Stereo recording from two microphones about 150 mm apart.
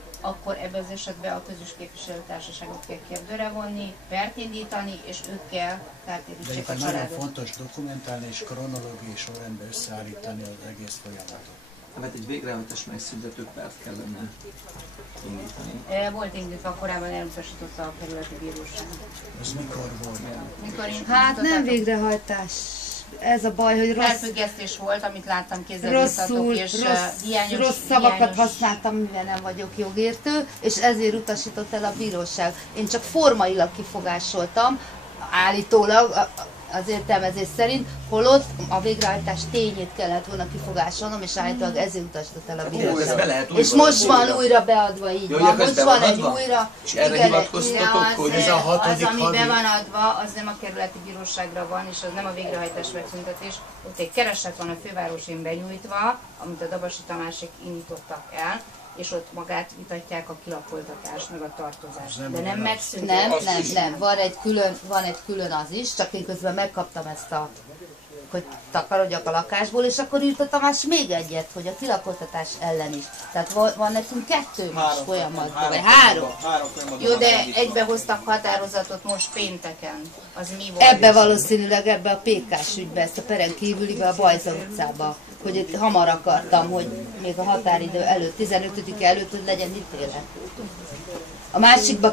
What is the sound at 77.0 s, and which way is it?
A woman's voice, 25° right (ahead or behind).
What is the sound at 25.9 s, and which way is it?
Speech, 65° left (ahead or behind).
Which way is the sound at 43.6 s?
5° left (ahead or behind).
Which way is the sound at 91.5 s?
45° left (ahead or behind).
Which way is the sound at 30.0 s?
Centre (ahead or behind).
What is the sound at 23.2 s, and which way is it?
Speech, 70° left (ahead or behind).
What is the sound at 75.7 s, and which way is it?
Speech, 45° left (ahead or behind).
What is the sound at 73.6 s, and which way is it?
Speech, 15° left (ahead or behind).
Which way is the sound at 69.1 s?
10° left (ahead or behind).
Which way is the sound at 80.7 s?
50° left (ahead or behind).